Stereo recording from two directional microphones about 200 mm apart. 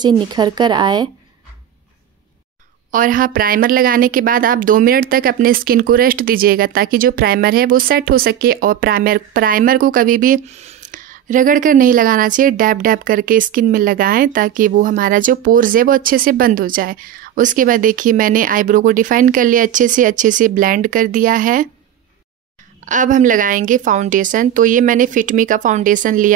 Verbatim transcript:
से निखर कर आए। और हाँ, प्राइमर लगाने के बाद आप दो मिनट तक अपने स्किन को रेस्ट दीजिएगा ताकि जो प्राइमर है वो सेट हो सके। और प्राइमर प्राइमर को कभी भी रगड़ कर नहीं लगाना चाहिए, डैब डैब करके स्किन में लगाएं ताकि वो हमारा जो पोर्स है वो अच्छे से बंद हो जाए। उसके बाद देखिए मैंने आईब्रो को डिफाइन कर लिया, अच्छे से अच्छे से ब्लेंड कर दिया है। अब हम लगाएंगे फाउंडेशन। तो ये मैंने फिटमी का फाउंडेशन लिया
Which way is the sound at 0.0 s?
20° right (ahead or behind).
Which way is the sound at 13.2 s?
45° right (ahead or behind).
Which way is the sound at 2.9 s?
45° right (ahead or behind).